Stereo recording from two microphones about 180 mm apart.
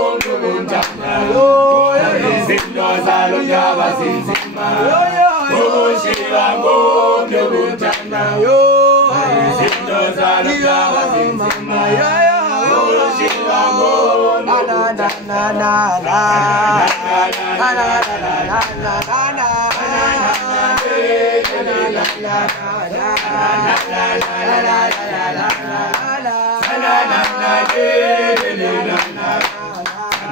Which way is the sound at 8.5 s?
65° right (ahead or behind).